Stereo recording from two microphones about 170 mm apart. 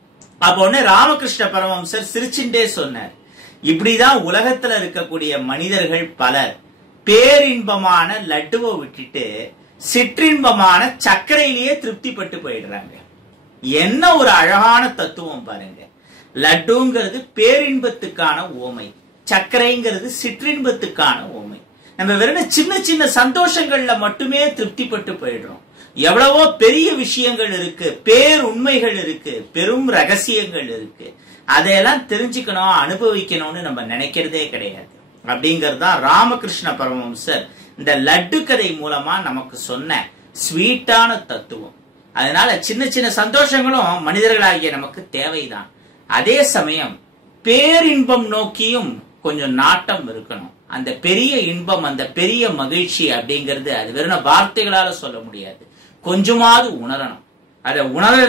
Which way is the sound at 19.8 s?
15° left (ahead or behind).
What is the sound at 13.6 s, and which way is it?
Speech, 15° left (ahead or behind).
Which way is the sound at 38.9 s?
15° left (ahead or behind).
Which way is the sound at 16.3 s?
15° left (ahead or behind).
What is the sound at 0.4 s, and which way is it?
Speech, 15° left (ahead or behind).